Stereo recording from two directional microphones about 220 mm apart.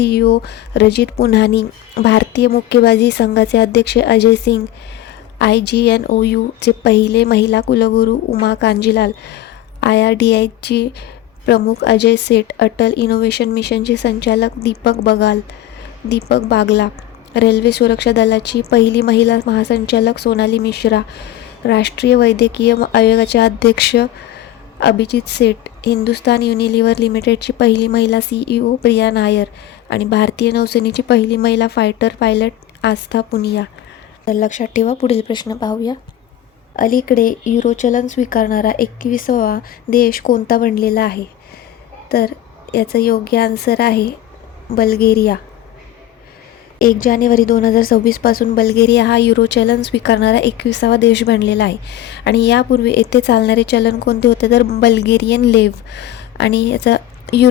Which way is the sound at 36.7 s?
40° left (ahead or behind).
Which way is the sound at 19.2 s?
50° left (ahead or behind).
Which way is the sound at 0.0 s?
45° left (ahead or behind).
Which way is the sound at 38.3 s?
40° left (ahead or behind).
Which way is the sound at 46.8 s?
40° left (ahead or behind).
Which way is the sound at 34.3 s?
35° left (ahead or behind).